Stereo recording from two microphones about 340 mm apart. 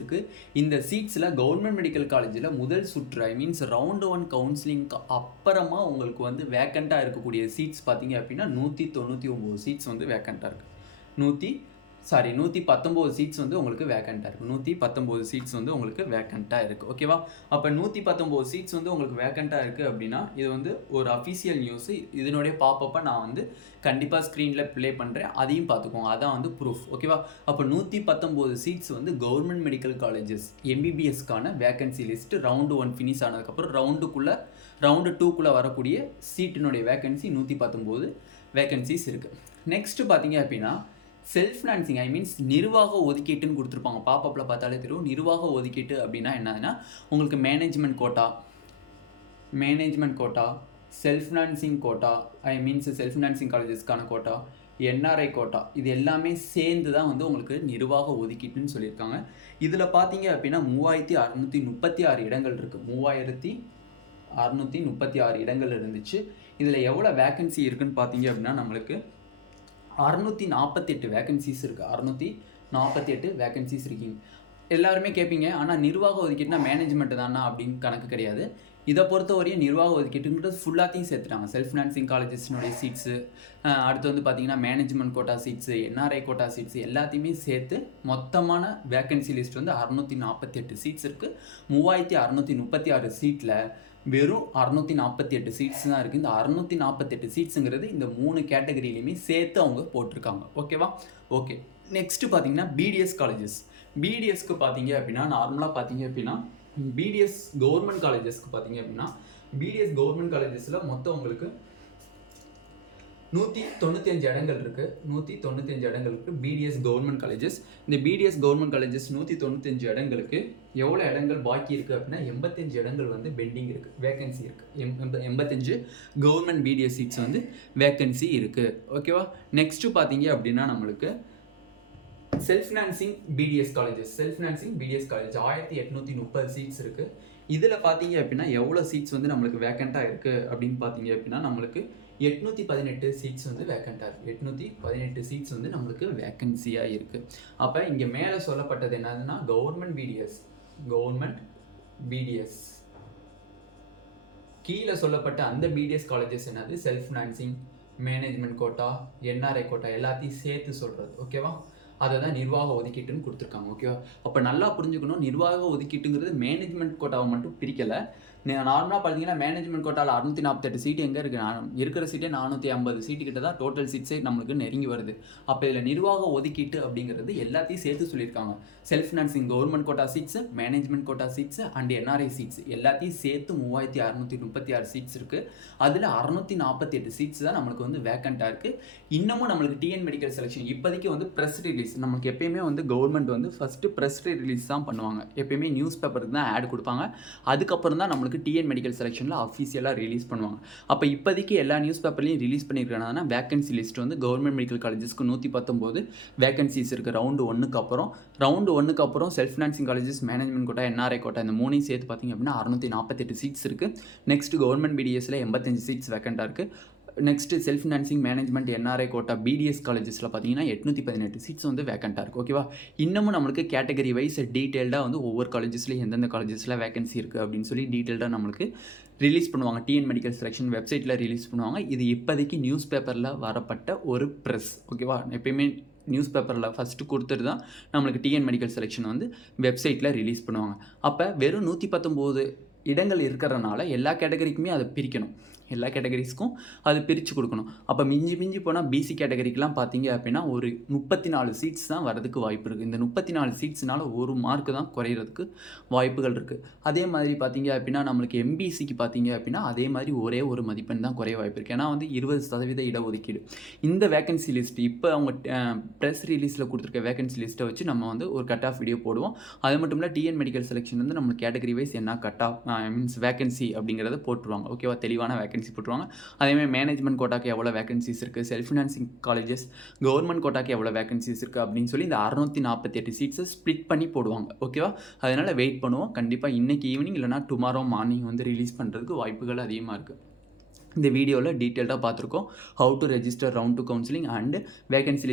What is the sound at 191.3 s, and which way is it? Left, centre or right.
Speech, centre.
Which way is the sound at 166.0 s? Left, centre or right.
Right.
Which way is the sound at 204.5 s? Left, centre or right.
Centre.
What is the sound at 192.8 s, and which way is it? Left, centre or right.
Speech, centre.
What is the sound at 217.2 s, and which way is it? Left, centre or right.
Speech, centre.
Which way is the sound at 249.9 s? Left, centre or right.
Centre.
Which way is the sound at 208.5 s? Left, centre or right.
Centre.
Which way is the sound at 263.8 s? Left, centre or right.
Centre.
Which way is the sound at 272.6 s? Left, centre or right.
Centre.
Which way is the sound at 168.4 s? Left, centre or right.
Centre.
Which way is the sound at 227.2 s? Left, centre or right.
Centre.